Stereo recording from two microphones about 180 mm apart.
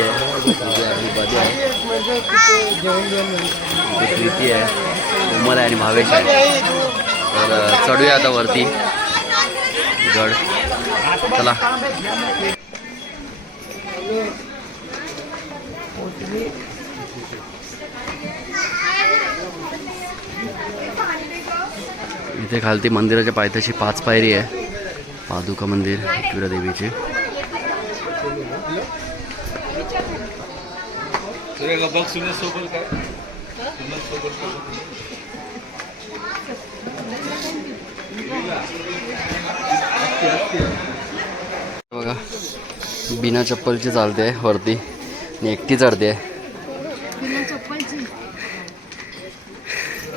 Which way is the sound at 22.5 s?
10° right (ahead or behind).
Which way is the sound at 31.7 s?
60° right (ahead or behind).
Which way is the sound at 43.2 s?
5° right (ahead or behind).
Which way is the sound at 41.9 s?
Centre (ahead or behind).